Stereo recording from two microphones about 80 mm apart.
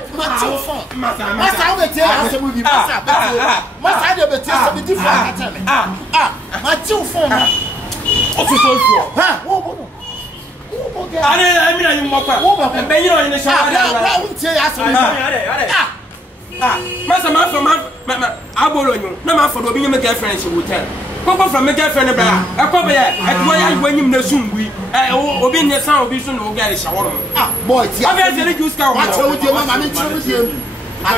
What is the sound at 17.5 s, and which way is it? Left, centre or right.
A man's voice, centre.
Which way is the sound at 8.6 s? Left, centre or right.
Right.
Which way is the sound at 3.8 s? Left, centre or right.
Centre.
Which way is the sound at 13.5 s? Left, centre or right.
Centre.